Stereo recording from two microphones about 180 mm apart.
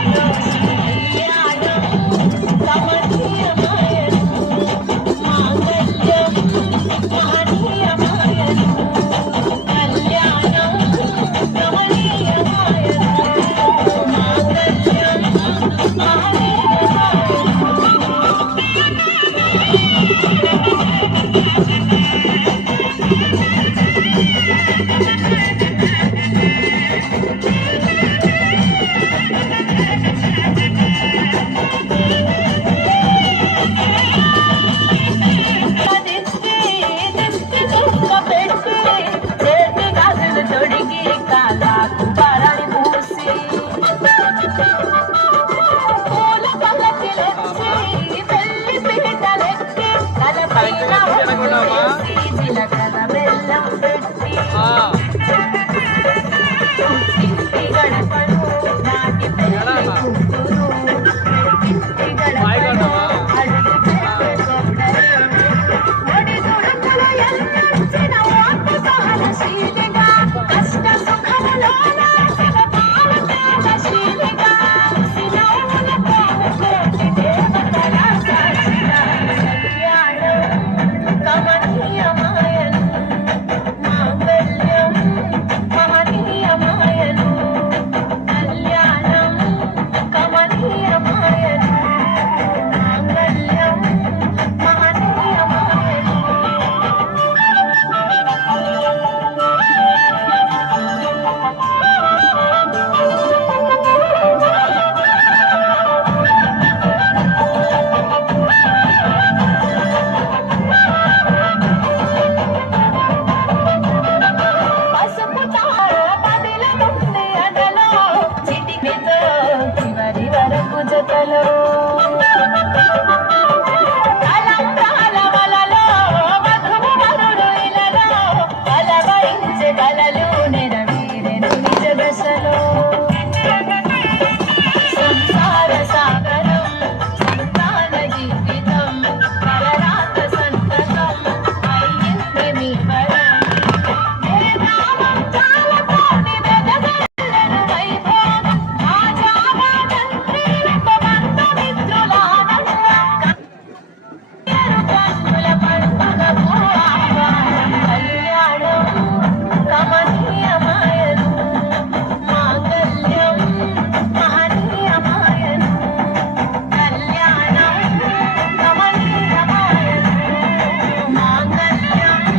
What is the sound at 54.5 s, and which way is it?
Music, 25° left (ahead or behind).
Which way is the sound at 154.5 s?
35° left (ahead or behind).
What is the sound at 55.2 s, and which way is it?
Music, 40° left (ahead or behind).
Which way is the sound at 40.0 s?
35° left (ahead or behind).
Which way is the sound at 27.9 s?
50° left (ahead or behind).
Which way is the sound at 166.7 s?
40° left (ahead or behind).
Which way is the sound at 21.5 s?
35° left (ahead or behind).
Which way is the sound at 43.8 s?
30° left (ahead or behind).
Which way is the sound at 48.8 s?
30° left (ahead or behind).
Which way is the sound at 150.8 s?
40° left (ahead or behind).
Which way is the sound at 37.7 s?
35° left (ahead or behind).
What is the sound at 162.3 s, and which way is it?
Music, 35° left (ahead or behind).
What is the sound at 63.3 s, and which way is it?
Music, 45° left (ahead or behind).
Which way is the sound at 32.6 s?
40° left (ahead or behind).